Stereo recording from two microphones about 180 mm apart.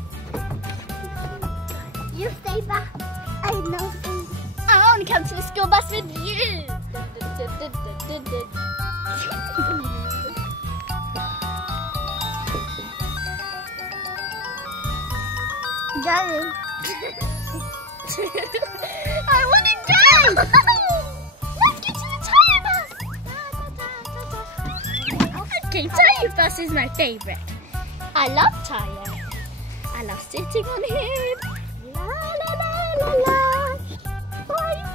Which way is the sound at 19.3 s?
55° right (ahead or behind).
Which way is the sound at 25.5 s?
60° right (ahead or behind).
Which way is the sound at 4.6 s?
45° right (ahead or behind).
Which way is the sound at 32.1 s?
15° right (ahead or behind).